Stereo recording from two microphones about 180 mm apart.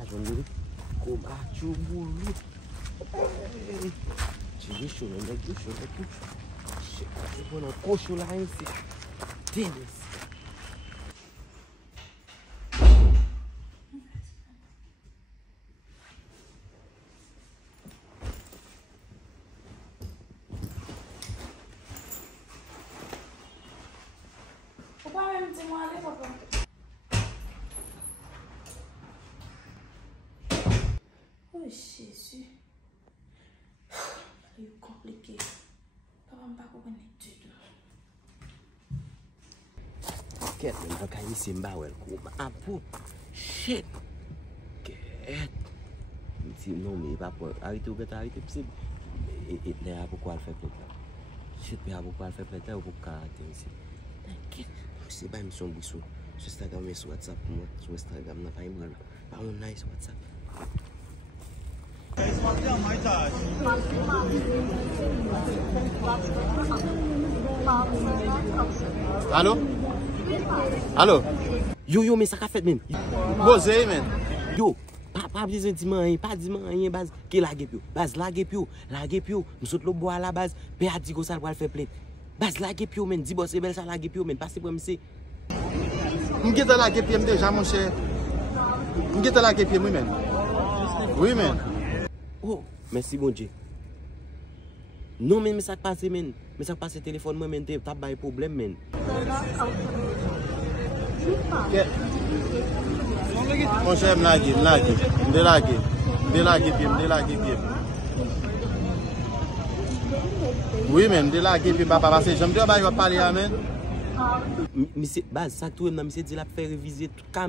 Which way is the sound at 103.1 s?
65° right (ahead or behind).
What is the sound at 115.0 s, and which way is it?
Speech, centre (ahead or behind).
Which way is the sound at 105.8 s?
25° left (ahead or behind).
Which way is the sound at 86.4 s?
Centre (ahead or behind).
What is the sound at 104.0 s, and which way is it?
Speech, 40° right (ahead or behind).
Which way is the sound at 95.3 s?
5° right (ahead or behind).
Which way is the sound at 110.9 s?
Centre (ahead or behind).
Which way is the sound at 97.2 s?
5° right (ahead or behind).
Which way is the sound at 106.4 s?
Centre (ahead or behind).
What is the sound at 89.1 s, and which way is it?
Speech, 5° right (ahead or behind).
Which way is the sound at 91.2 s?
Centre (ahead or behind).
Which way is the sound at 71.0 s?
Centre (ahead or behind).